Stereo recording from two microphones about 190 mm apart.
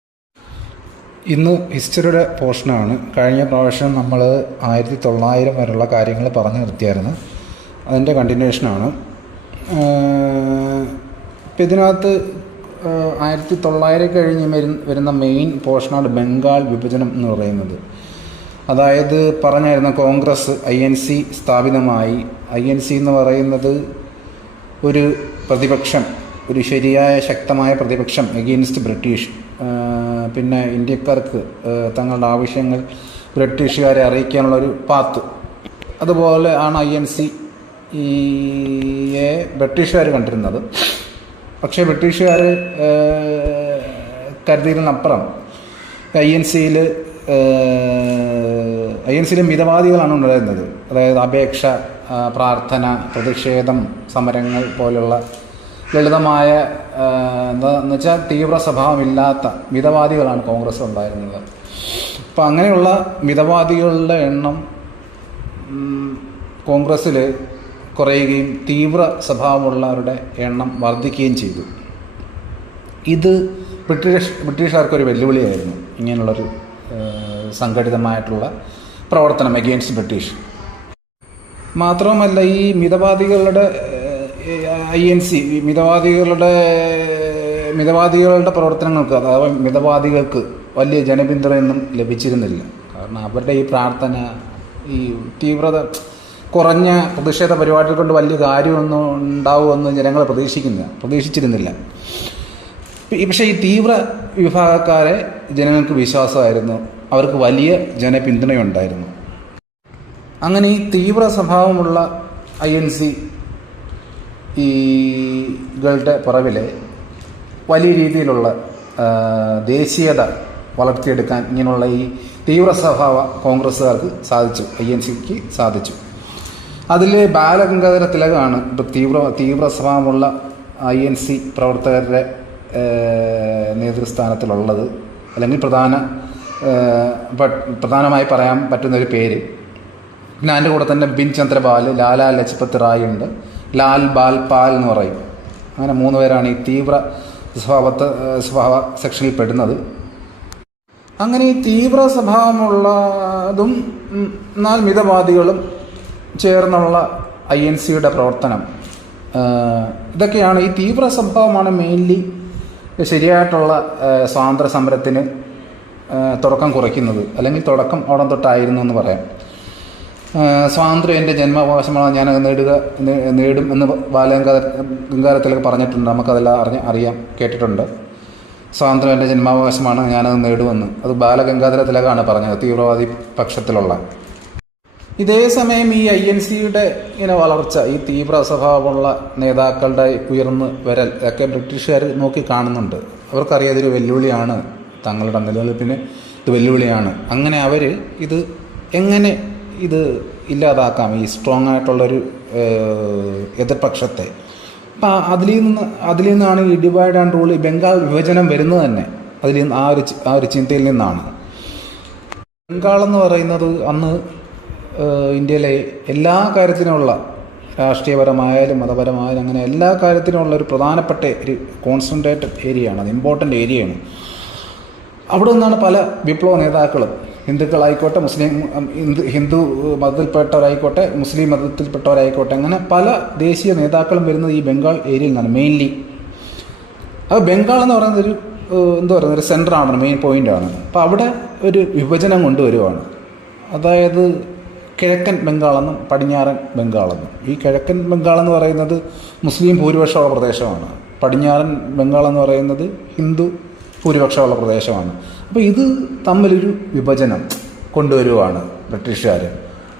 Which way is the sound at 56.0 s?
25° right (ahead or behind).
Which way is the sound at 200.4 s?
30° right (ahead or behind).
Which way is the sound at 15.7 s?
35° right (ahead or behind).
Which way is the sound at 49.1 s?
40° right (ahead or behind).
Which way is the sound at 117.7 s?
15° right (ahead or behind).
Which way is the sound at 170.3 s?
30° right (ahead or behind).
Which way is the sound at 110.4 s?
15° right (ahead or behind).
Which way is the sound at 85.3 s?
30° right (ahead or behind).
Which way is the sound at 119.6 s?
15° right (ahead or behind).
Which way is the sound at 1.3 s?
45° right (ahead or behind).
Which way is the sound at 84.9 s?
35° right (ahead or behind).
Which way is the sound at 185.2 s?
20° right (ahead or behind).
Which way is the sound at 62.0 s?
35° right (ahead or behind).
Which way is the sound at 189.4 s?
20° right (ahead or behind).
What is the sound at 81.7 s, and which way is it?
Mantra, 30° right (ahead or behind).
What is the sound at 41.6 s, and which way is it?
A man's voice, 35° right (ahead or behind).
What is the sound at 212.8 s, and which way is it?
A man's voice, 25° right (ahead or behind).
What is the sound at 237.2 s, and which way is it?
A man's voice, 25° right (ahead or behind).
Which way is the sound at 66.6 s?
25° right (ahead or behind).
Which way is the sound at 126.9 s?
25° right (ahead or behind).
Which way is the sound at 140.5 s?
25° right (ahead or behind).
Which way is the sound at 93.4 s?
25° right (ahead or behind).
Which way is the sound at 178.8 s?
30° right (ahead or behind).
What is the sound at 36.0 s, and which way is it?
A man's voice, 25° right (ahead or behind).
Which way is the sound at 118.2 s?
15° right (ahead or behind).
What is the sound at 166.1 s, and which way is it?
A man's voice, 20° right (ahead or behind).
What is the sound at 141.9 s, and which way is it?
A man's voice, 25° right (ahead or behind).